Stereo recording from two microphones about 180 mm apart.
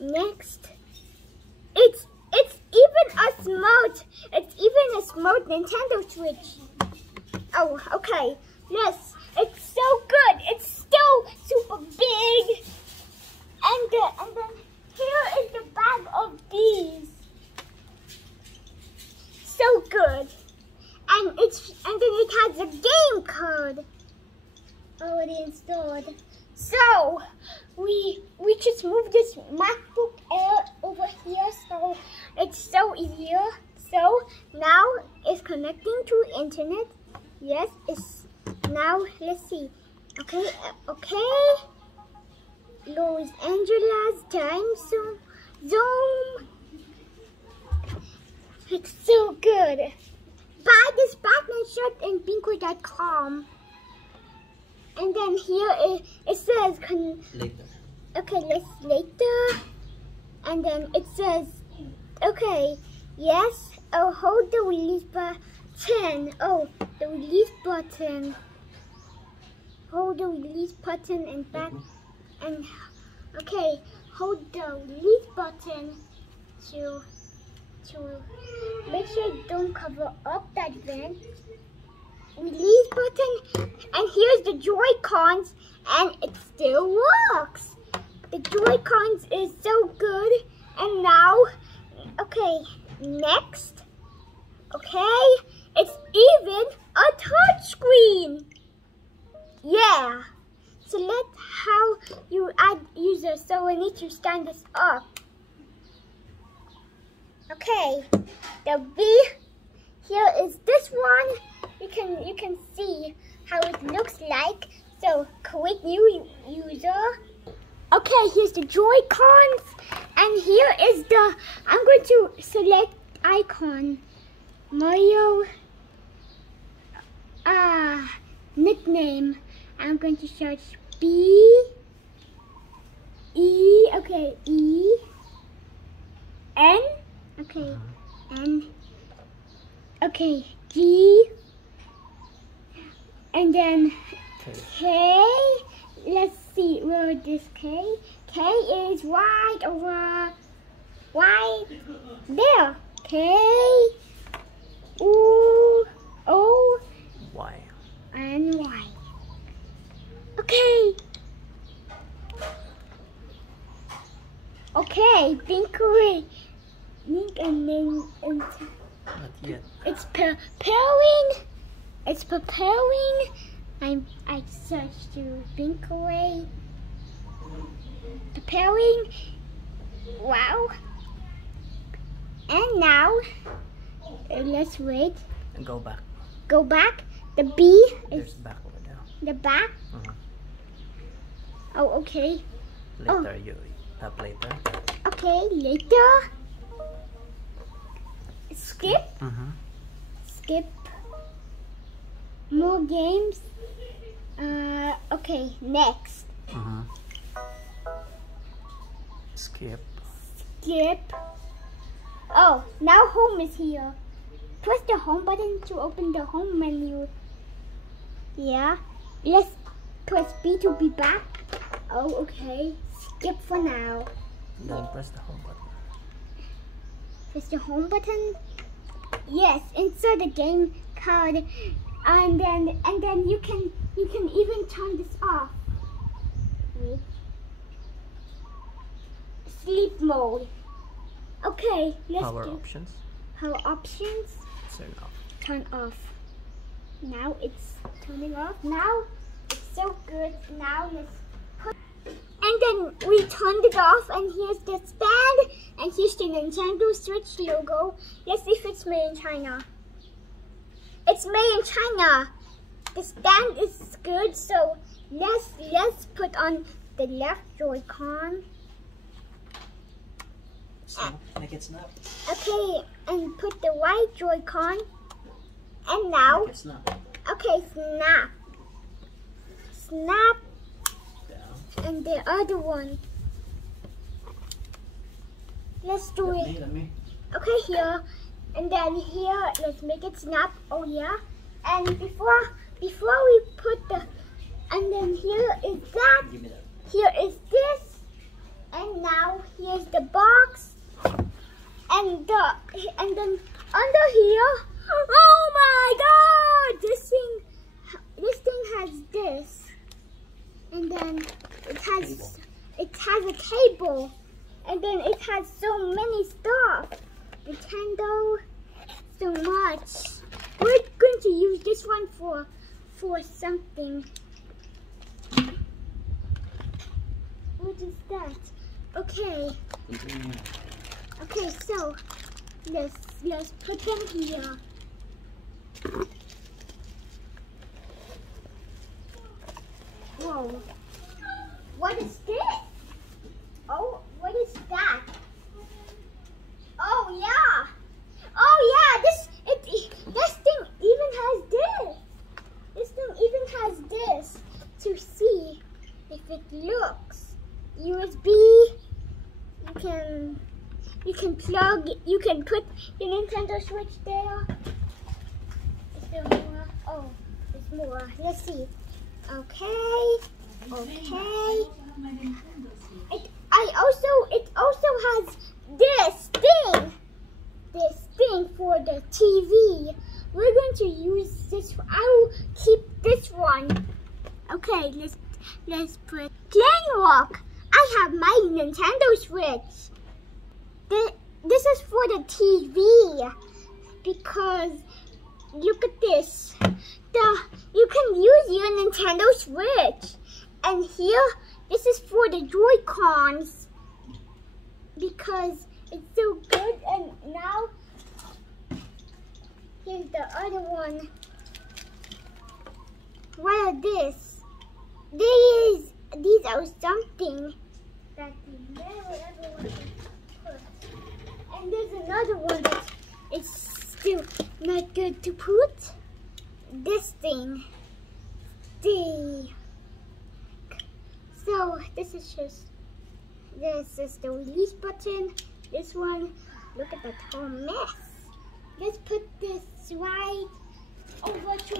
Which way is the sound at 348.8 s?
15° right (ahead or behind).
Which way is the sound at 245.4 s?
50° right (ahead or behind).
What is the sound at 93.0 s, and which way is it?
A child's voice, 10° right (ahead or behind).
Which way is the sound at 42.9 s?
10° right (ahead or behind).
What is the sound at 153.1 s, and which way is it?
A child's voice, 65° right (ahead or behind).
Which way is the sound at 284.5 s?
10° right (ahead or behind).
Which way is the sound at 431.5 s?
5° right (ahead or behind).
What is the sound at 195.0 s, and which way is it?
A child's voice, 70° right (ahead or behind).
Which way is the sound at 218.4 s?
80° right.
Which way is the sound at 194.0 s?
15° right (ahead or behind).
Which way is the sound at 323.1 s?
15° right (ahead or behind).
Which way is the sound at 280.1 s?
Centre (ahead or behind).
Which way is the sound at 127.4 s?
60° right (ahead or behind).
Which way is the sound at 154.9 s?
50° right (ahead or behind).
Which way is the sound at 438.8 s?
30° right (ahead or behind).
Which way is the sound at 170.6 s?
35° right (ahead or behind).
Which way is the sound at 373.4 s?
25° right (ahead or behind).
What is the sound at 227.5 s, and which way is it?
A child's voice, 65° right (ahead or behind).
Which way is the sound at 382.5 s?
10° right (ahead or behind).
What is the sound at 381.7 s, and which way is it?
A woman's voice, 25° right (ahead or behind).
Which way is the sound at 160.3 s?
65° right (ahead or behind).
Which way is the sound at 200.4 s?
50° right (ahead or behind).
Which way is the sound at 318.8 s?
10° right (ahead or behind).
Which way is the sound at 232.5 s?
45° right (ahead or behind).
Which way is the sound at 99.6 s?
5° right (ahead or behind).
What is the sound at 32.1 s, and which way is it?
A child's voice, 5° right (ahead or behind).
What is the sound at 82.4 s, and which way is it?
A child's voice, 5° left (ahead or behind).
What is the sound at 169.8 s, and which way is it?
A child's voice, 70° right (ahead or behind).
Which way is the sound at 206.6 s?
15° right (ahead or behind).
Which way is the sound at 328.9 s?
15° right (ahead or behind).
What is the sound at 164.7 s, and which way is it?
A child's voice, 55° right (ahead or behind).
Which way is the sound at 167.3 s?
30° right (ahead or behind).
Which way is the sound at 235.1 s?
25° right (ahead or behind).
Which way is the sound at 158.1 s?
55° right (ahead or behind).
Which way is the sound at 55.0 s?
5° left (ahead or behind).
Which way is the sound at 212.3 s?
40° right (ahead or behind).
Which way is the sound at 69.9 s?
5° right (ahead or behind).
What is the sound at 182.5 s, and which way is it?
A child's voice, 65° right (ahead or behind).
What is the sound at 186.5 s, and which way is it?
A child's voice, 65° right (ahead or behind).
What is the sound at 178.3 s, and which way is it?
A child's voice, 65° right (ahead or behind).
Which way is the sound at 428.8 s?
10° right (ahead or behind).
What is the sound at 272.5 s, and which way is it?
A child's voice, 5° right (ahead or behind).